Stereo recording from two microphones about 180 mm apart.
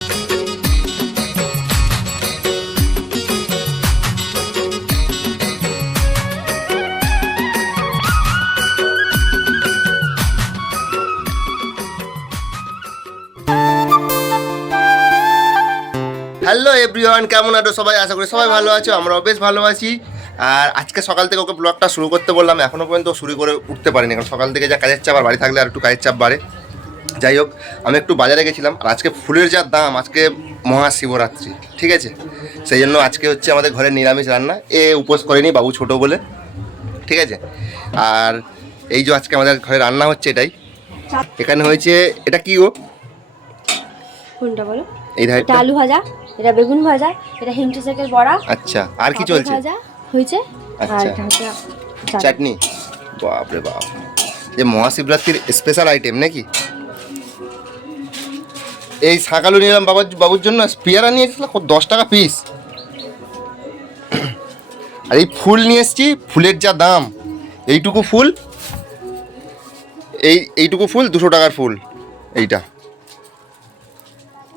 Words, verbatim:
Hello everyone, কেমন আছো সবাই? আশা করি সবাই ভালো আছো, আমরাও বেশ ভালো আছি। আর আজকে সকাল থেকে ওকে ব্লগটা শুরু করতে বললাম, এখনও পর্যন্ত শুরু করে উঠতে পারিনি, কারণ সকাল থেকে যা কাজের চাপ, আর বাড়ি থাকলে আর একটু কাজের চাপ বাড়ে। যাই হোক, আমি একটু বাজারে গেছিলাম, আর আজকে ফুলের যা দাম, আজকে মহাশিবরাত্রি, ঠিক আছে? সেই জন্য আজকে হচ্ছে আমাদের ঘরে নিরামিষ রান্না। এ উপোস করেনি বাবু ছোটো বলে, ঠিক আছে? আর এই যে আজকে আমাদের ঘরে রান্না হচ্ছে এটাই। এখানে হয়েছে, এটা কি গো? কোনটা বলো? এই ধারটা আলু ভাজা, এটা বেগুন ভাজা, এটা হিমচি শাকের বড়া। আচ্ছা, আর কি চলছে? ভাজা হয়েছে, আর এটা হচ্ছে চাটনি। বাপ রে বাপ, এই মহাশিবরাত্রির স্পেশাল আইটেম নাকি? এই শাক আলু নিলাম বাবার বাবুর জন্য, পেয়ারা নিয়ে এসেছিলাম দশ টাকা পিস। আর এই ফুল নিয়ে এসেছি, ফুলের যা দাম, এইটুকু ফুল, এই এইটুকু ফুল দুশো টাকার ফুল এইটা।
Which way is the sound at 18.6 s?
Centre (ahead or behind).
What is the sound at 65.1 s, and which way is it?
Speech, 5° left (ahead or behind).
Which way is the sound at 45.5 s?
30° right (ahead or behind).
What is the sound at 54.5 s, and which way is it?
Speech, 10° right (ahead or behind).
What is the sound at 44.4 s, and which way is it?
Speech, 35° right (ahead or behind).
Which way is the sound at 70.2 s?
5° left (ahead or behind).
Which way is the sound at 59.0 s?
5° left (ahead or behind).